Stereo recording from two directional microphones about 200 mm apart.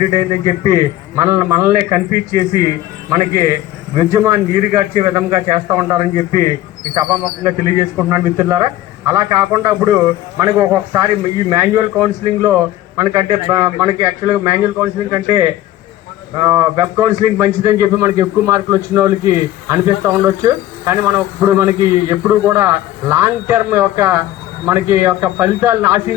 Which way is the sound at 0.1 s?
25° right (ahead or behind).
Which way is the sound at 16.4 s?
15° right (ahead or behind).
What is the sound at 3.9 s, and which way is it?
A man's voice, 20° right (ahead or behind).